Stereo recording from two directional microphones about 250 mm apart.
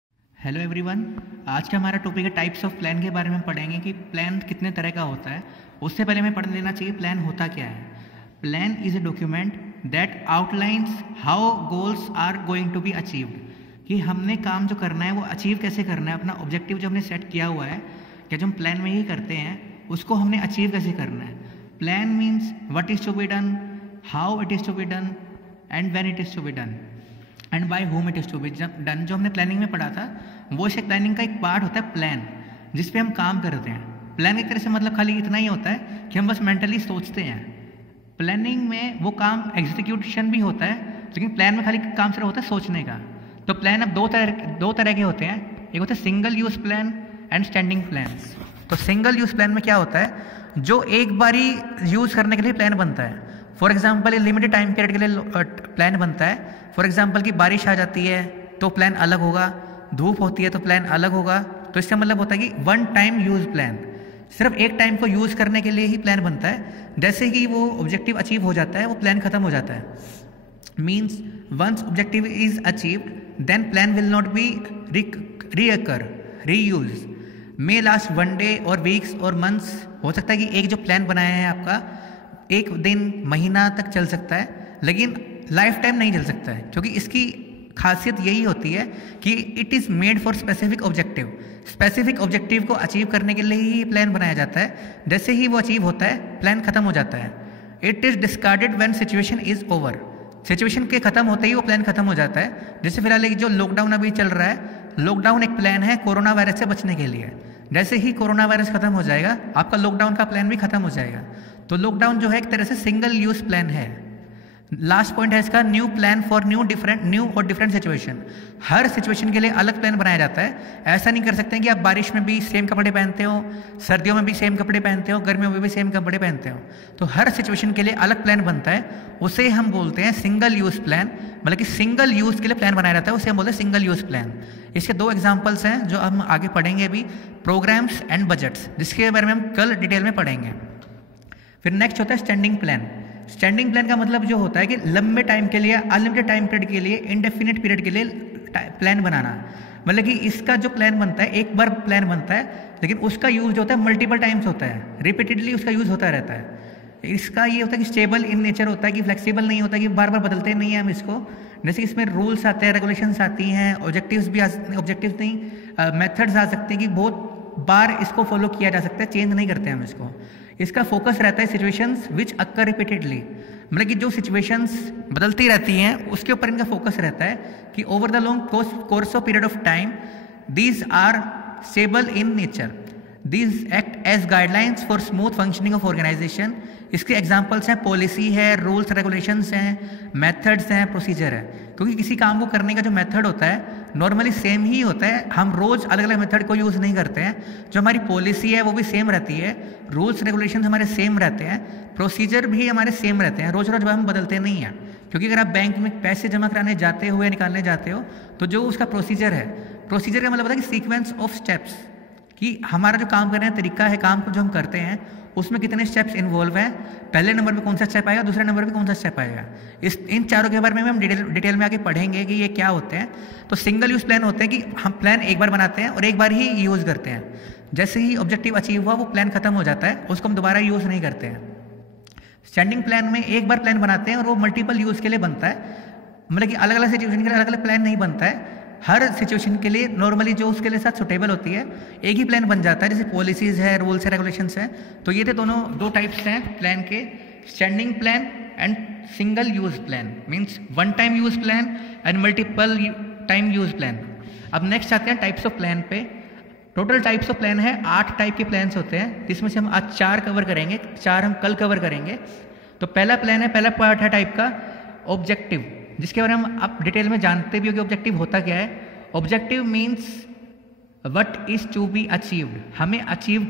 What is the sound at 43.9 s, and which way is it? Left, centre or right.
A man's voice, left.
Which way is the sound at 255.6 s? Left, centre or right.
Centre.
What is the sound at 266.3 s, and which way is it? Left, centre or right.
A man's voice, left.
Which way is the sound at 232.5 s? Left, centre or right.
Left.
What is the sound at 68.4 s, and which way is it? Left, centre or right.
A man's voice, left.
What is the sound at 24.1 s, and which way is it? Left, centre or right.
A man's voice, left.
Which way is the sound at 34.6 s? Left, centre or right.
Left.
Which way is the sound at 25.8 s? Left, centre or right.
Centre.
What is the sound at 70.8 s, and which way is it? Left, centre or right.
A man's voice, left.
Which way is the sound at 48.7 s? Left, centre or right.
Left.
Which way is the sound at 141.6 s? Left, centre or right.
Left.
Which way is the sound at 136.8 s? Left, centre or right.
Left.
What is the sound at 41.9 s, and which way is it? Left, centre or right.
A man's voice, left.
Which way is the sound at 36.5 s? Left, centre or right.
Centre.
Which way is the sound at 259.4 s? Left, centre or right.
Left.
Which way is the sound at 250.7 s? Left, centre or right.
Left.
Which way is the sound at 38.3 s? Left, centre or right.
Centre.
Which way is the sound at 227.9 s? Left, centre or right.
Left.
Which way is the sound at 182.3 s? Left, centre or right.
Left.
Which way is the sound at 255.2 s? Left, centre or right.
Left.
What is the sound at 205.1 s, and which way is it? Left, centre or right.
A man's voice, left.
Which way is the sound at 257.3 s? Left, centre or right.
Left.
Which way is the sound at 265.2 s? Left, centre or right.
Centre.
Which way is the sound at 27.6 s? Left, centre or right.
Left.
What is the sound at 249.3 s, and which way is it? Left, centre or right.
A man's voice, centre.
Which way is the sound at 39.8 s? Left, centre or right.
Centre.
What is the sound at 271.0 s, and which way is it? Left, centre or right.
A man's voice, left.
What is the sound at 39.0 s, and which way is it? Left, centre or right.
A man's voice, left.